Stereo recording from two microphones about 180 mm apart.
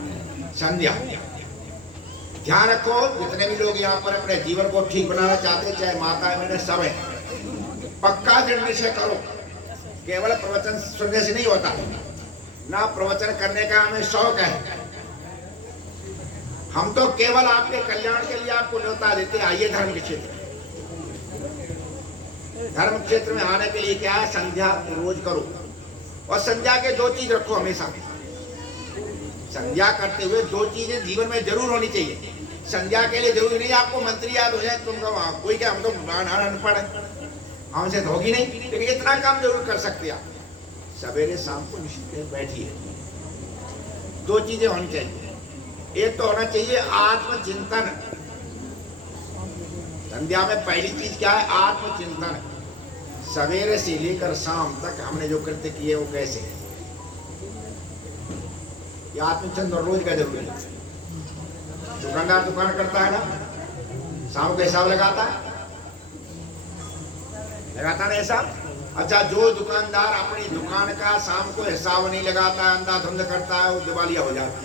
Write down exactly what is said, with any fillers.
संध्या। ध्यान रखो, जितने भी लोग यहाँ पर अपने जीवन को ठीक बनाना चाहते हैं, चाहे माता मैंने सब है, पक्का दृढ़ निश्चय करो। केवल प्रवचन सुनने से नहीं होता ना, प्रवचन करने का हमें शौक है। हम तो केवल आपके कल्याण के लिए आपको न्योता देते हैं, आइए धर्म के क्षेत्र। धर्म क्षेत्र में आने के लिए क्या है, संध्या रोज करो। और संध्या के दो चीज रखो हमेशा। संध्या करते हुए दो चीजें जीवन में जरूर होनी चाहिए। संध्या के लिए जरूरी नहीं आपको मंत्री याद हो जाए, तुम कहो कोई क्या, हम तो अनपढ़ है, हमसे तो होगी नहीं, लेकिन इतना काम जरूर कर सकते हैं आप। सवेरे शाम को निश्चित बैठिए, दो चीजें होनी चाहिए। एक तो होना चाहिए आत्मचिंतन। संध्या में पहली चीज क्या है, आत्मचिंतन। सवेरे से लेकर शाम तक हमने जो कृत्य किए वो कैसे, ये आत्मचिंतन रोज का जरूरी है। दुकानदार दुकान करता है ना, शाम को हिसाब लगाता है, लगाता ना हिसाब। अच्छा, जो दुकानदार अपनी दुकान का शाम को हिसाब नहीं लगाता, अंधाधुंध करता है, वो दिवालिया हो जाता है।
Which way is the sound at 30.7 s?
40° right (ahead or behind).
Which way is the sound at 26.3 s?
40° right (ahead or behind).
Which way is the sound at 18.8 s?
40° right (ahead or behind).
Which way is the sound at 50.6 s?
40° right (ahead or behind).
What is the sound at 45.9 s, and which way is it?
A man's voice, 40° right (ahead or behind).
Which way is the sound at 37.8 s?
40° right (ahead or behind).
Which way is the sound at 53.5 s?
40° right (ahead or behind).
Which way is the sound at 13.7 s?
40° right (ahead or behind).